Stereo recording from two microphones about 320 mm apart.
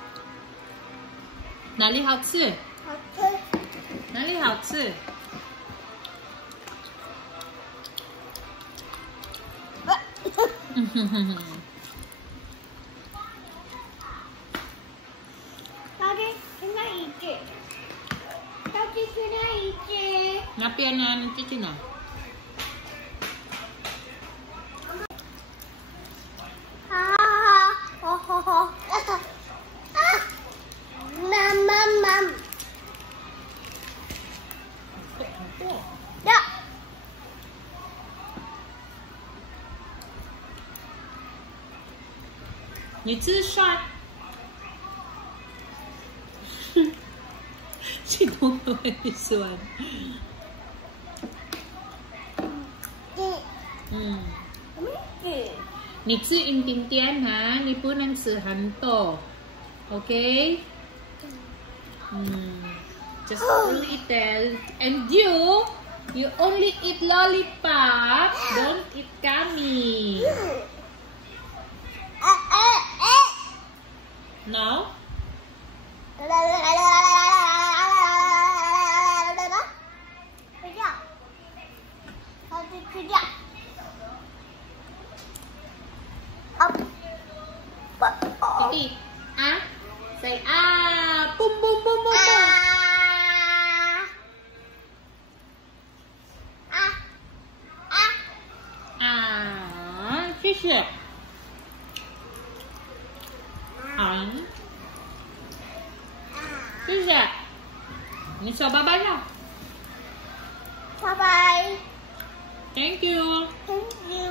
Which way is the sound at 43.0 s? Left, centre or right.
Right.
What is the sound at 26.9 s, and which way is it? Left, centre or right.
Child singing, centre.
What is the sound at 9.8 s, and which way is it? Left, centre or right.
Music, centre.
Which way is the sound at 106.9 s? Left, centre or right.
Centre.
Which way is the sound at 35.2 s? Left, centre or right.
Right.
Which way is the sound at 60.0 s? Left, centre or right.
Centre.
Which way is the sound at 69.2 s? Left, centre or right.
Right.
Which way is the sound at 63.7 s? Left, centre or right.
Centre.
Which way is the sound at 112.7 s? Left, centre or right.
Centre.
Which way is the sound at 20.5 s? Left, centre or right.
Centre.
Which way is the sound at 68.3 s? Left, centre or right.
Centre.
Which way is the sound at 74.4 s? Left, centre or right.
Centre.